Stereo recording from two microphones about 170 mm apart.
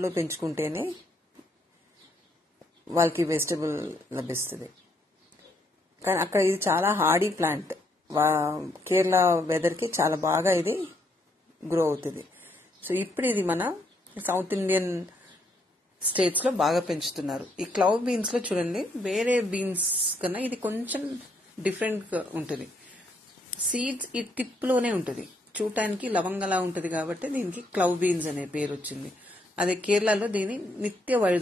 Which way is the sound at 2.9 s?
15° right (ahead or behind).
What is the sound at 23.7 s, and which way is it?
Speech, 10° right (ahead or behind).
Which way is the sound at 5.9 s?
15° right (ahead or behind).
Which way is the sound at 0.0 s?
15° right (ahead or behind).